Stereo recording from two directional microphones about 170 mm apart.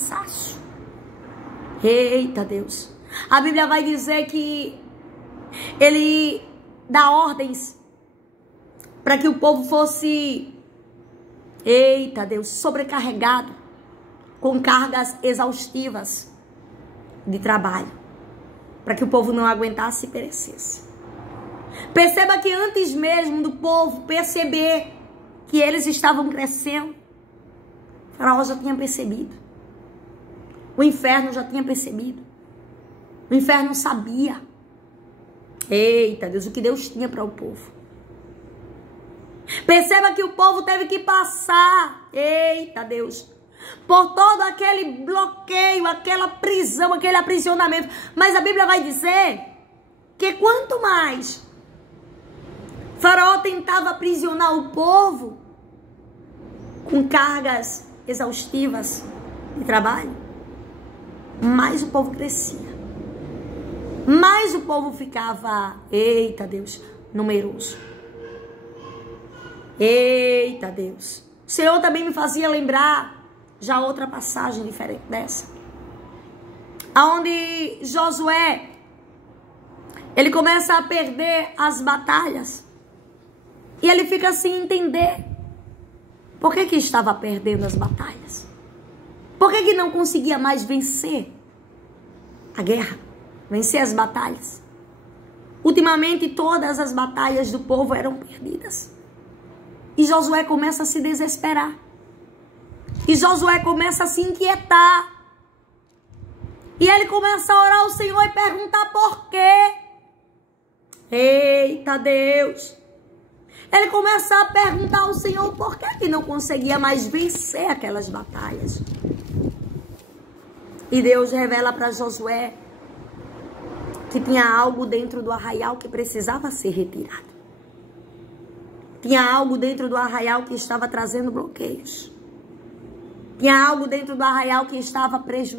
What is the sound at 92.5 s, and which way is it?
A woman's voice, 10° right (ahead or behind).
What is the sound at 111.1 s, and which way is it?
A woman's voice, 10° right (ahead or behind).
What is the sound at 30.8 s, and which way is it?
Speech, 15° right (ahead or behind).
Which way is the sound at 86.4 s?
10° right (ahead or behind).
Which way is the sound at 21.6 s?
10° right (ahead or behind).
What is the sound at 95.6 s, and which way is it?
A woman's voice, 10° right (ahead or behind).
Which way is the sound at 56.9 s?
15° right (ahead or behind).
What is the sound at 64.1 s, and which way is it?
Speech, 15° right (ahead or behind).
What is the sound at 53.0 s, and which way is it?
Speech, 10° right (ahead or behind).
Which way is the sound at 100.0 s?
15° right (ahead or behind).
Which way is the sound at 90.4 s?
15° right (ahead or behind).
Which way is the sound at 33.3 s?
15° right (ahead or behind).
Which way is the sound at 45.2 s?
10° right (ahead or behind).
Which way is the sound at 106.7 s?
10° right (ahead or behind).